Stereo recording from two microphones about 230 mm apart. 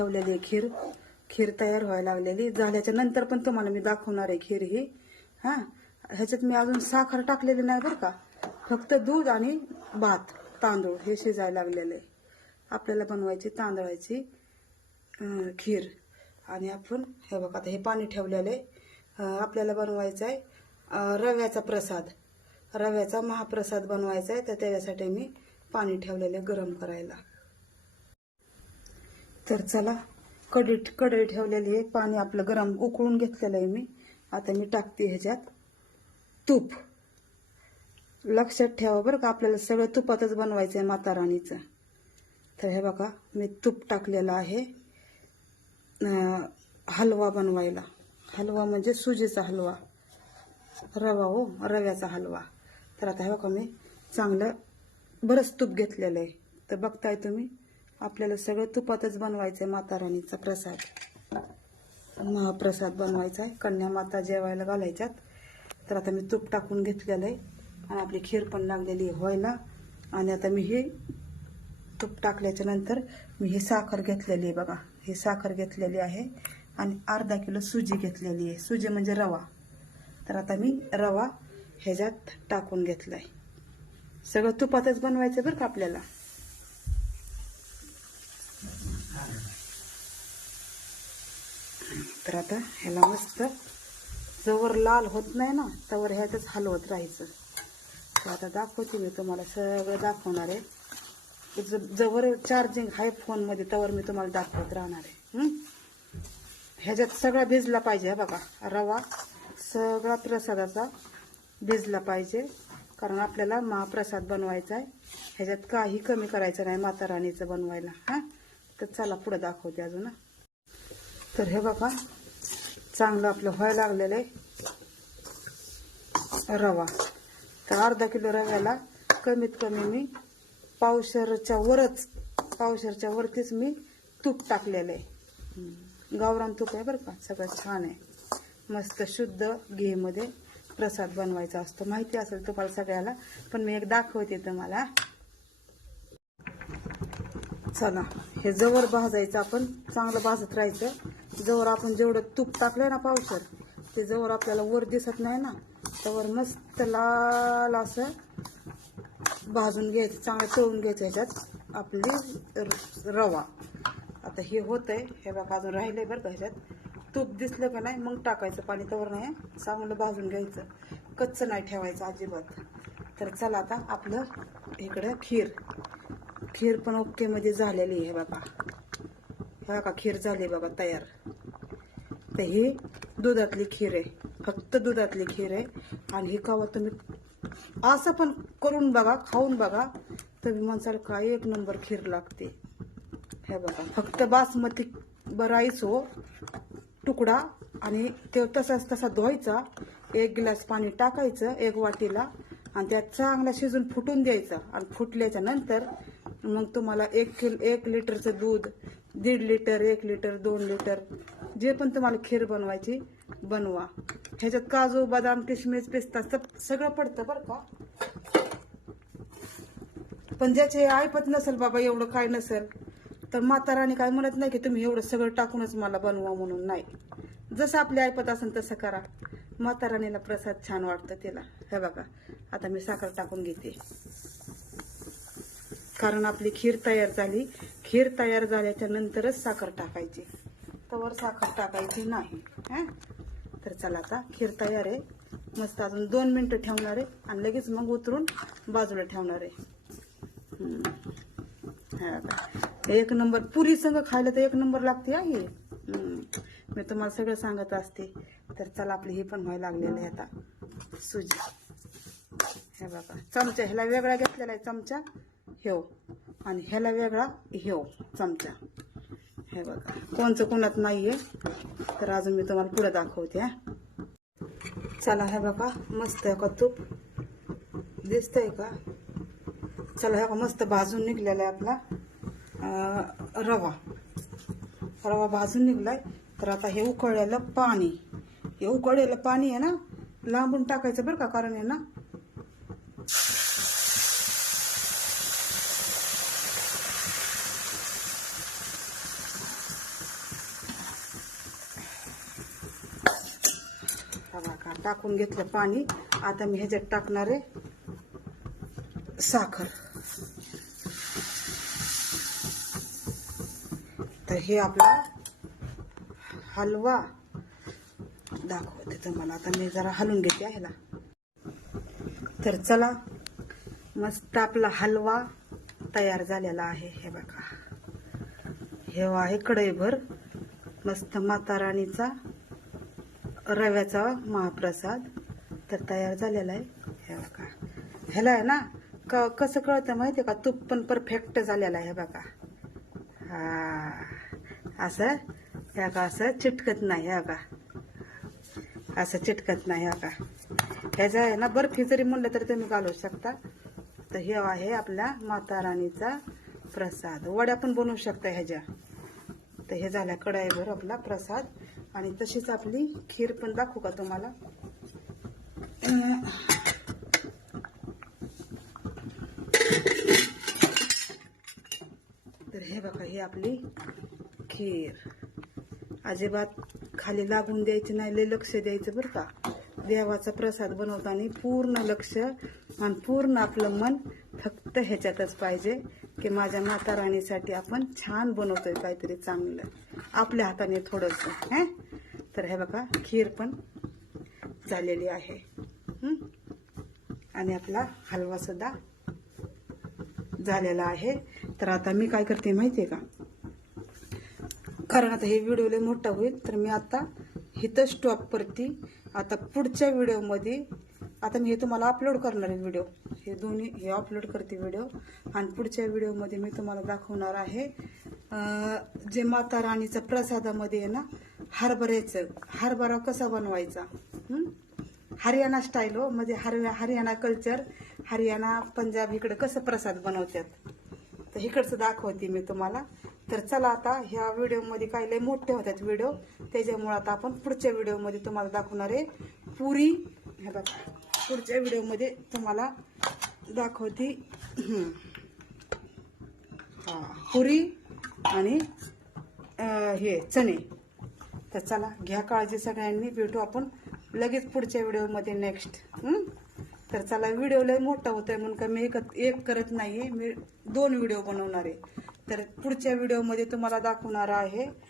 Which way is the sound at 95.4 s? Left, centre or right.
Centre.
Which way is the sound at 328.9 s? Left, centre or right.
Centre.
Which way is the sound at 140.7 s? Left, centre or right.
Centre.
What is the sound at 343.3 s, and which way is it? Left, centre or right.
Livestock, centre.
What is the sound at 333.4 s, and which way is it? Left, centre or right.
A woman's voice, centre.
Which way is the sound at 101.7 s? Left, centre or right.
Centre.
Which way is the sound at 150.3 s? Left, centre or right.
Left.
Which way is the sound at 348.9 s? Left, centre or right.
Centre.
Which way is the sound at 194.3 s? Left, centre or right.
Centre.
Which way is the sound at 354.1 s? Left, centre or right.
Centre.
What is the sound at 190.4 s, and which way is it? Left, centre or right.
Speech, centre.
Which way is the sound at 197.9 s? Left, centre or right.
Centre.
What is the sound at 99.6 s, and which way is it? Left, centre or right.
Speech, centre.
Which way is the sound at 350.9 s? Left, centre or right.
Centre.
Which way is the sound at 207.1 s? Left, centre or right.
Centre.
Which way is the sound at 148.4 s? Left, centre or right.
Centre.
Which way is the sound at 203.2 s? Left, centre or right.
Centre.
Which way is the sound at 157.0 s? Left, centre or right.
Centre.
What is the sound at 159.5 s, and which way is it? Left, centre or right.
Speech, centre.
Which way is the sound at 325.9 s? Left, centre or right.
Centre.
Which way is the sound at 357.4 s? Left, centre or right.
Centre.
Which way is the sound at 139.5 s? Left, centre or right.
Centre.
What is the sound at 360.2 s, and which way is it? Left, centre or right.
Speech, centre.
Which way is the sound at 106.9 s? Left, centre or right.
Centre.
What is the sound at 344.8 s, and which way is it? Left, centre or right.
A woman's voice, centre.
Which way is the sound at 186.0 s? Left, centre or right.
Centre.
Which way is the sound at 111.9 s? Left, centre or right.
Centre.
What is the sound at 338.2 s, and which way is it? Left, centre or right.
A woman's voice, centre.